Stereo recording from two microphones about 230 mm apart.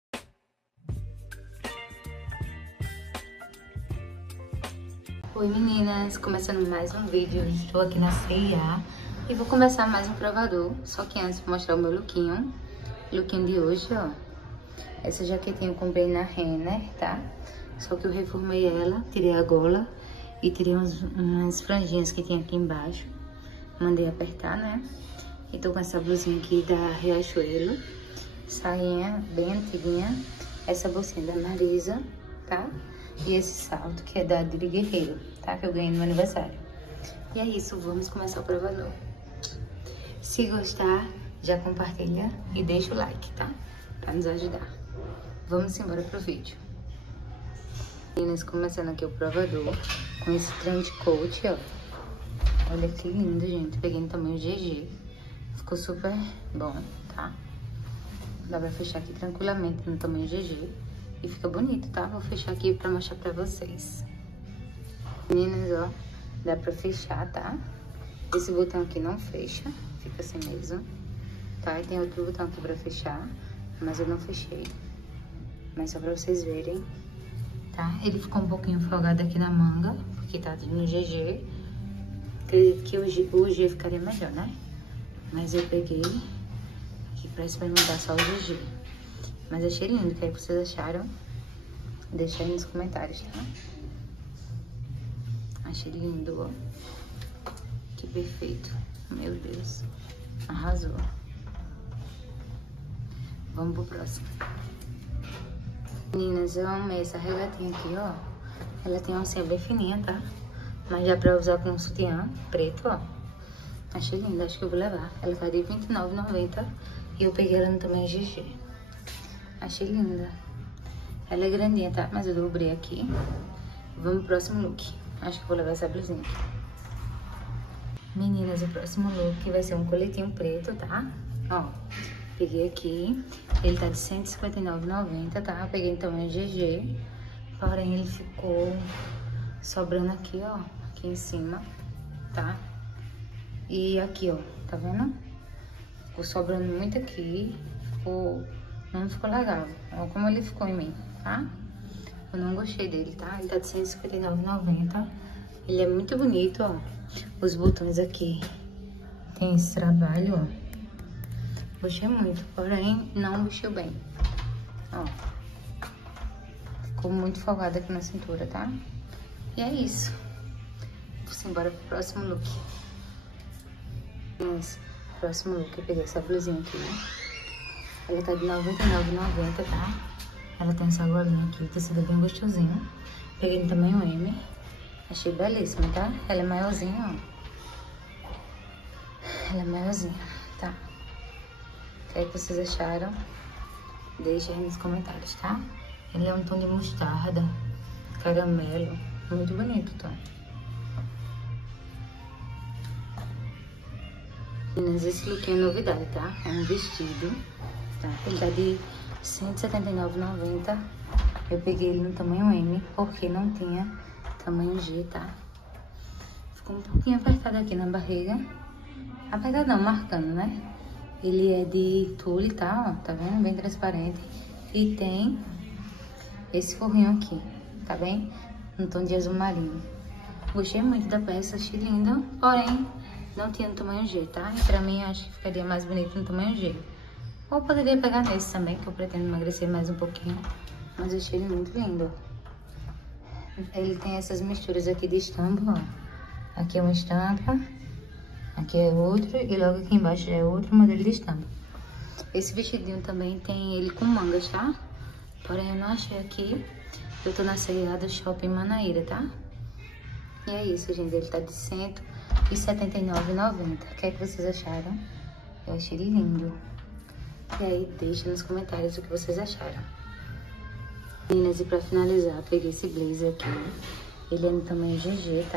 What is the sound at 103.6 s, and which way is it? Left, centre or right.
A woman's voice, right.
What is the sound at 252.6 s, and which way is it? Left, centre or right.
Speech, centre.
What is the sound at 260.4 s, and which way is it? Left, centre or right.
A woman's voice, centre.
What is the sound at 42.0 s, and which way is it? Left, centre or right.
Speech, right.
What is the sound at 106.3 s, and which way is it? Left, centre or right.
Speech, centre.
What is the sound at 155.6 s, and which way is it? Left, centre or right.
A woman's voice, right.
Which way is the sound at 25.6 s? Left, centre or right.
Right.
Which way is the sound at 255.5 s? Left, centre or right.
Right.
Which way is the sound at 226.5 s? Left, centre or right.
Centre.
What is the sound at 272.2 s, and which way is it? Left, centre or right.
Speech, right.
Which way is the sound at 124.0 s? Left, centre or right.
Right.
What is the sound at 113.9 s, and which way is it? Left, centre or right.
A woman's voice, centre.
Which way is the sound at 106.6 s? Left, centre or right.
Centre.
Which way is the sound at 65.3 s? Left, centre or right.
Centre.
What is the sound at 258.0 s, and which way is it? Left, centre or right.
Speech, right.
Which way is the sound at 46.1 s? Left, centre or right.
Centre.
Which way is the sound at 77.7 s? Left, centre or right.
Centre.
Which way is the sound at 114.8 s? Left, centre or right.
Centre.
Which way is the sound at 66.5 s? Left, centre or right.
Centre.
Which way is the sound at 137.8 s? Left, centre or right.
Right.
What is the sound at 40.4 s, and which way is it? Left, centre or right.
Speech, right.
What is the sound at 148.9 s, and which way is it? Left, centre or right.
A woman's voice, right.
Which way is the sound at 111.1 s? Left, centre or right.
Right.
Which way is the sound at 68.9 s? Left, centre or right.
Centre.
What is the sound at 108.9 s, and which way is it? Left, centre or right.
A woman's voice, centre.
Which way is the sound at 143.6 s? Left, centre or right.
Right.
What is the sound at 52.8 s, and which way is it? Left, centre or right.
Speech, centre.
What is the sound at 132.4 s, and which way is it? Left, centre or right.
A woman's voice, right.